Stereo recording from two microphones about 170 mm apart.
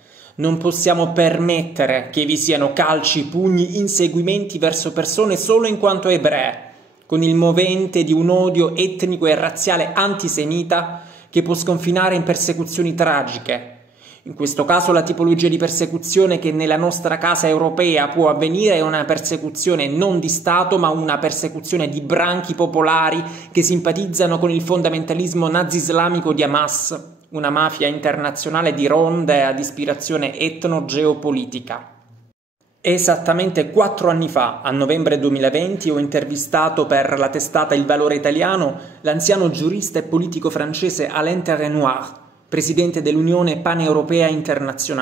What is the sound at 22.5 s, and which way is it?
Speech, 10° left (ahead or behind).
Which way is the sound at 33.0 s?
10° left (ahead or behind).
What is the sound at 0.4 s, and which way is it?
A man's voice, 10° left (ahead or behind).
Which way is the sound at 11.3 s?
10° left (ahead or behind).